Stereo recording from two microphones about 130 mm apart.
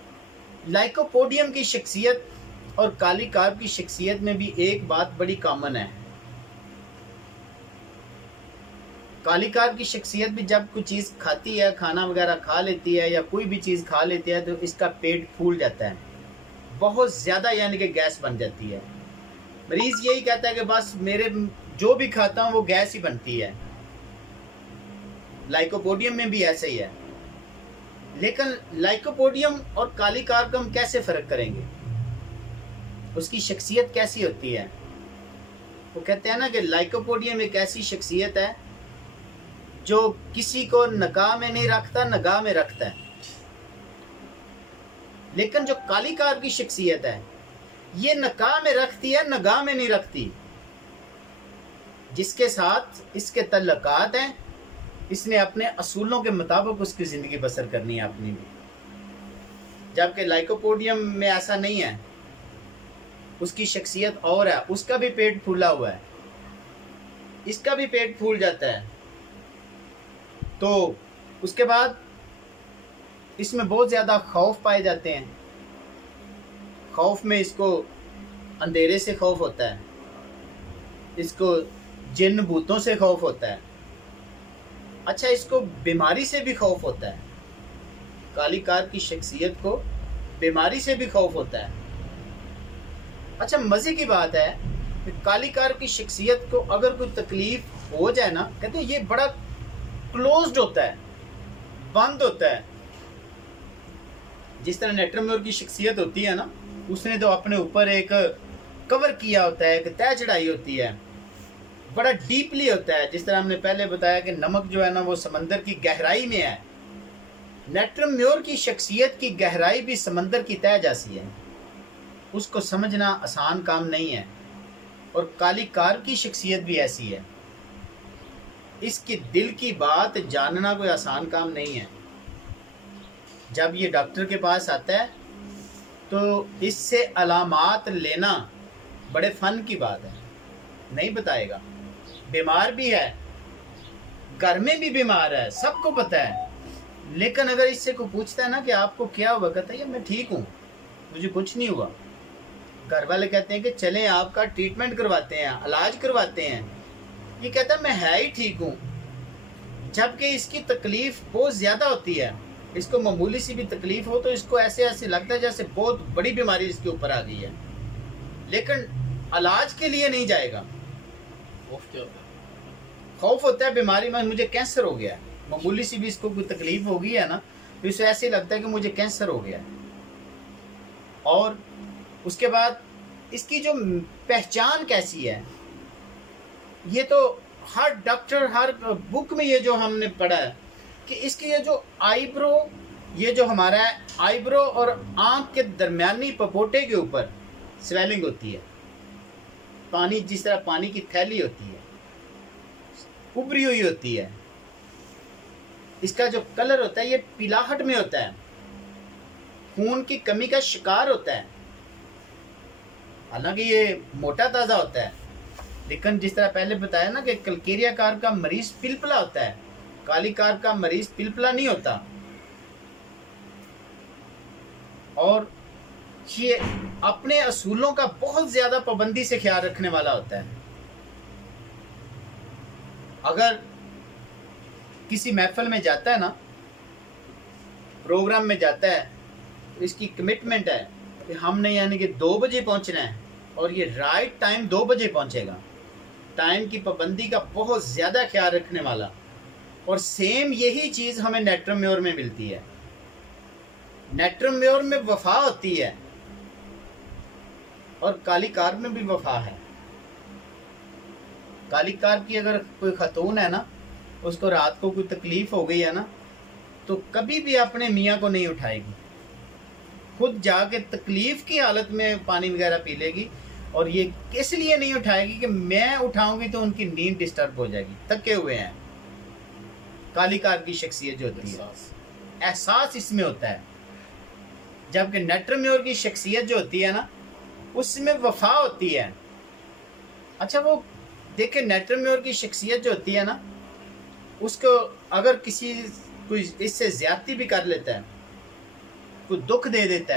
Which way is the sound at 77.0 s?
35° right (ahead or behind).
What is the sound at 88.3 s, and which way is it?
Speech, 25° right (ahead or behind).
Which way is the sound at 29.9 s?
30° right (ahead or behind).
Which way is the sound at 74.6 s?
30° right (ahead or behind).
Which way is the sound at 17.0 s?
30° right (ahead or behind).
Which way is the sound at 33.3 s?
30° right (ahead or behind).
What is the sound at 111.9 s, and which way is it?
Speech, 30° right (ahead or behind).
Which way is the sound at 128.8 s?
30° right (ahead or behind).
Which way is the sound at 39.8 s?
30° right (ahead or behind).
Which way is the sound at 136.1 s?
35° right (ahead or behind).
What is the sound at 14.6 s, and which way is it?
Speech, 35° right (ahead or behind).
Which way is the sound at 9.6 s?
35° right (ahead or behind).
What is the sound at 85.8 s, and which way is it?
Speech, 30° right (ahead or behind).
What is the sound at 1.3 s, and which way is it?
Speech, 35° right (ahead or behind).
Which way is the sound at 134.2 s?
30° right (ahead or behind).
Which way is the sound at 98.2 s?
30° right (ahead or behind).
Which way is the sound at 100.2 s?
35° right (ahead or behind).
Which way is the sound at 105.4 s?
25° right (ahead or behind).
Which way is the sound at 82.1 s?
30° right (ahead or behind).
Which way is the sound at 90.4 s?
30° right (ahead or behind).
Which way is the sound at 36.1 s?
30° right (ahead or behind).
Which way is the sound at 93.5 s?
30° right (ahead or behind).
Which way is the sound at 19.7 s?
30° right (ahead or behind).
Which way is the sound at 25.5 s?
30° right (ahead or behind).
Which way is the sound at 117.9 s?
30° right (ahead or behind).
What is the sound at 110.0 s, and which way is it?
Speech, 30° right (ahead or behind).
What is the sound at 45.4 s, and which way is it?
Speech, 30° right (ahead or behind).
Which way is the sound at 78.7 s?
30° right (ahead or behind).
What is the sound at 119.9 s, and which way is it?
Speech, 30° right (ahead or behind).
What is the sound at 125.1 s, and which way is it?
Speech, 30° right (ahead or behind).